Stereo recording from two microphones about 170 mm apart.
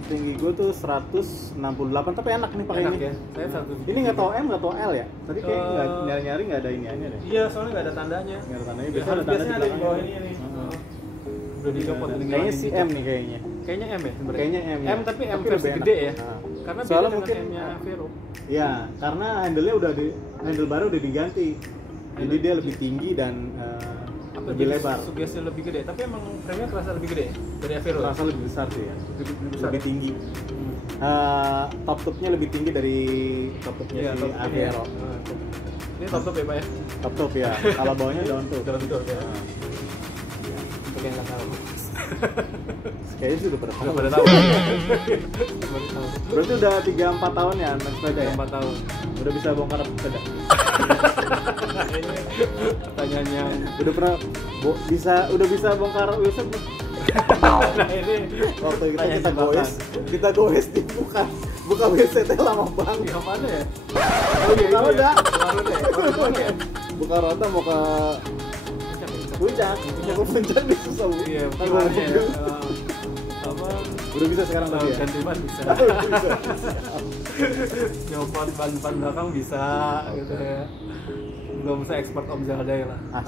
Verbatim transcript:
Tinggi gue tuh seratus enam puluh delapan, tapi enak nih pakai ini. Ya? Saya seratus. Ini nggak tahu M, nggak tahu L ya? Tadi kayak nggak uh, nyari-nyari nggak ada iniannya deh. Iya, soalnya nggak ada tandanya. Nggak ada tandanya. Biasanya ada tanda di bawah ini nih. Uh-huh. Udah dicopot. Kayaknya si M nih kayaknya. Kayaknya M ya sebenarnya. Kayaknya M. M tapi M versi gede ya. Nah. Karena soalnya mungkin M-nya Vero. Iya, karena handle-nya udah di handle baru udah diganti. Jadi dia lebih tinggi dan uh, lebih lebar. Sugesti lebih gede, tapi emang frame-nya kerasa lebih gede dari Vero. Kerasa lebih besar sih ya. Lebih, lebih, besar, lebih tinggi. Hmm. Uh, top tube-nya lebih tinggi dari top tube-nya ya, si Vero. Uh, ini top tube ya Pak ya? Top tube ya. Kalau bawahnya down tube. Down tube ya. Uh. Untuk yang nggak tahu. Kayaknya sih udah pada tahu. Udah pada tahu. Berarti udah tiga empat tahun ya naik sepeda ya? empat tahun. Udah bisa bongkar sepeda. Pertanyaan yang udah pernah bo, bisa udah bisa bongkar wheelset belum? Nah ini waktu kita kita goes, kita goes di buka buka wheelsetnya lama banget. Yang mana ya? Oh iya, kalau udah buka rota mau ke puncak, mau ke puncak di susah bu. Iya, makanya ya. Apa? Udah bisa sekarang lagi ya? Ganti ban bisa. Nyopot ban ban belakang bisa, gitu ya. Belum se-expert Om Zaldai lah.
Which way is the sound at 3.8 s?
20° right (ahead or behind).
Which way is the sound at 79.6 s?
10° left (ahead or behind).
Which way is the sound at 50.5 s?
5° left (ahead or behind).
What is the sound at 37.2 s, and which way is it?
Music, 20° right (ahead or behind).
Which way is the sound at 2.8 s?
10° left (ahead or behind).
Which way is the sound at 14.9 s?
5° left (ahead or behind).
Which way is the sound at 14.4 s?
15° right (ahead or behind).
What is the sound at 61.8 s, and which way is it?
Speech, 20° right (ahead or behind).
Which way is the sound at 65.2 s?
Centre (ahead or behind).